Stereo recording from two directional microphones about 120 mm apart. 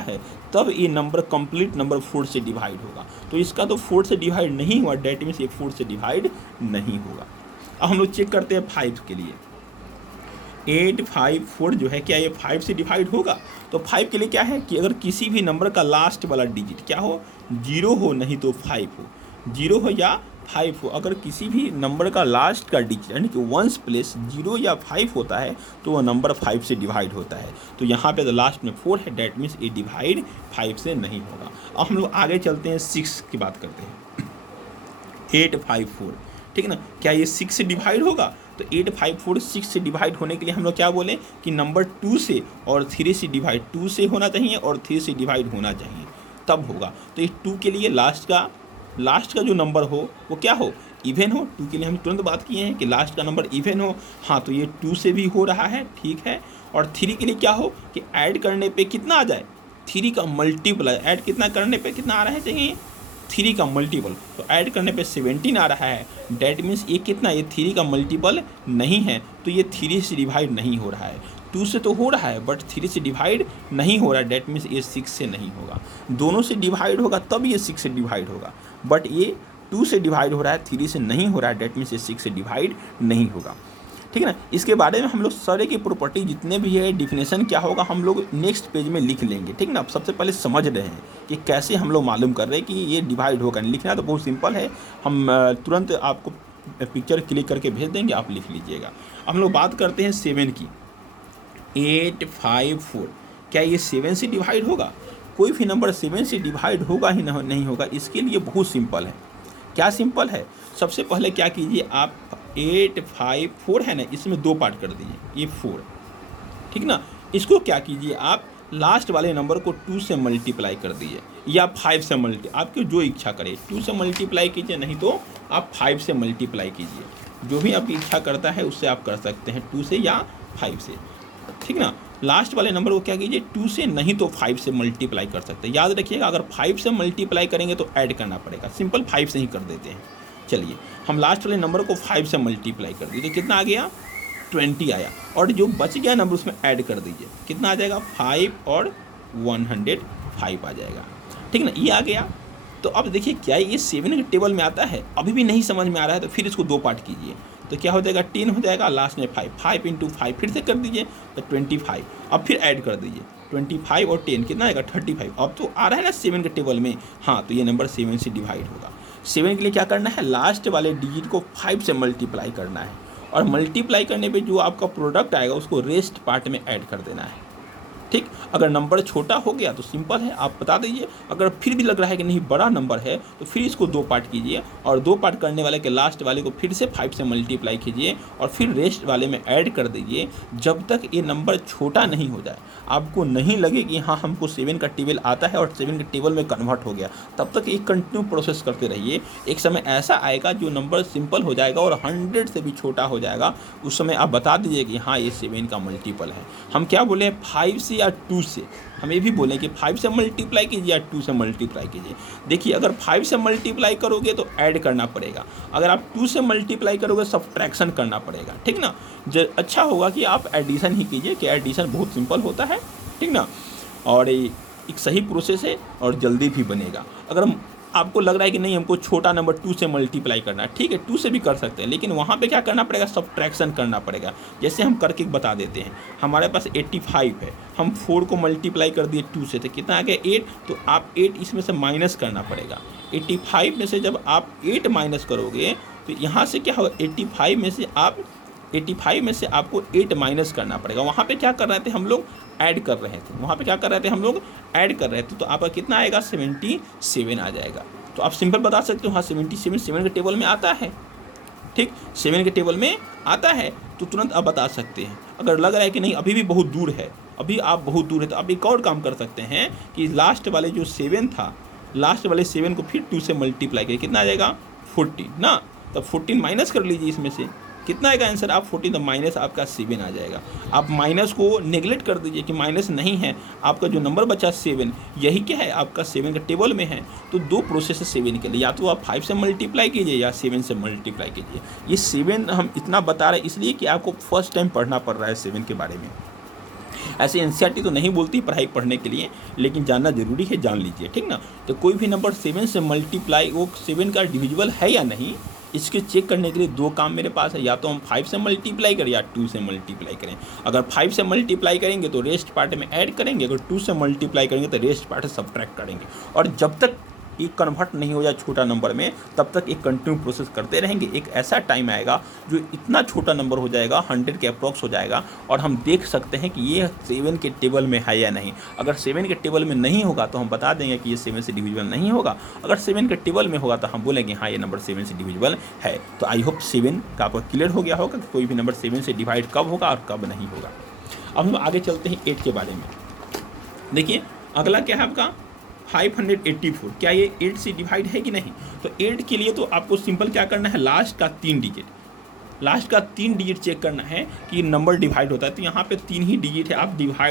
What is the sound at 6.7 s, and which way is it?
Speech, 25° right (ahead or behind).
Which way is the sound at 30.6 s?
55° right (ahead or behind).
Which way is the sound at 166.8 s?
75° right (ahead or behind).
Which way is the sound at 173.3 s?
45° right (ahead or behind).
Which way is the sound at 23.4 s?
45° right (ahead or behind).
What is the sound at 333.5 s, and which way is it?
Speech, 20° right (ahead or behind).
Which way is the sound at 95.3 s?
45° right (ahead or behind).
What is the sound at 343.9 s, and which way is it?
Speech, 90° right.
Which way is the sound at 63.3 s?
70° right (ahead or behind).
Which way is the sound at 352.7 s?
90° right.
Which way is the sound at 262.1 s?
65° right (ahead or behind).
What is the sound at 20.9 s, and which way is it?
Speech, 35° right (ahead or behind).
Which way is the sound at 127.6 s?
75° right (ahead or behind).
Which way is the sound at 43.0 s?
90° right.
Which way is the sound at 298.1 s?
65° right (ahead or behind).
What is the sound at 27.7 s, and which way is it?
Speech, 60° right (ahead or behind).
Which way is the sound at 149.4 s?
80° right.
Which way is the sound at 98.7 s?
80° right.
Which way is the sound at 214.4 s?
60° right (ahead or behind).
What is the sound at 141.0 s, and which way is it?
A man's voice, 70° right (ahead or behind).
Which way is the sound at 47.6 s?
70° right (ahead or behind).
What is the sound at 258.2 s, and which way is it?
Speech, 65° right (ahead or behind).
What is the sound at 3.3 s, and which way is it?
Speech, 55° right (ahead or behind).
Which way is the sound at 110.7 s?
55° right (ahead or behind).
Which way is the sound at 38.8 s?
90° right.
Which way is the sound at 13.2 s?
60° right (ahead or behind).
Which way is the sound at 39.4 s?
40° right (ahead or behind).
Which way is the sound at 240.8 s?
85° right.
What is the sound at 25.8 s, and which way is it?
Speech, 40° right (ahead or behind).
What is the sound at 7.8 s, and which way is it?
A man's voice, 80° right.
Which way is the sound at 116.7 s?
60° right (ahead or behind).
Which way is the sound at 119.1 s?
70° right (ahead or behind).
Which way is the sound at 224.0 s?
55° right (ahead or behind).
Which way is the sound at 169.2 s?
45° right (ahead or behind).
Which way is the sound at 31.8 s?
80° right.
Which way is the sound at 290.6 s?
50° right (ahead or behind).